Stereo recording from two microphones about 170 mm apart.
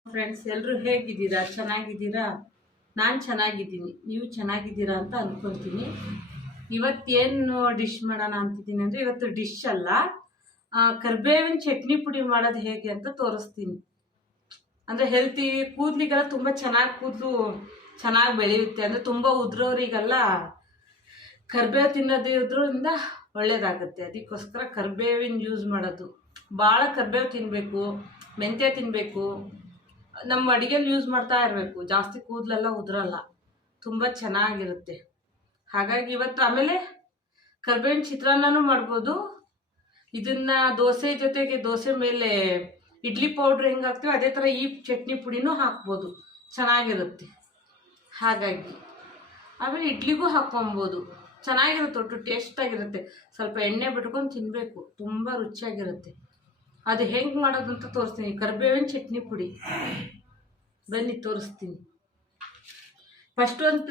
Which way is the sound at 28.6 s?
25° right (ahead or behind).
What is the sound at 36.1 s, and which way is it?
A woman's voice, 25° right (ahead or behind).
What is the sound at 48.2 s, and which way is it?
A woman's voice, 25° right (ahead or behind).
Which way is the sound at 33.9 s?
25° right (ahead or behind).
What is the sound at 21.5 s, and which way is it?
A woman's voice, 25° right (ahead or behind).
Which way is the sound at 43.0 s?
25° right (ahead or behind).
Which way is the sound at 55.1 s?
20° right (ahead or behind).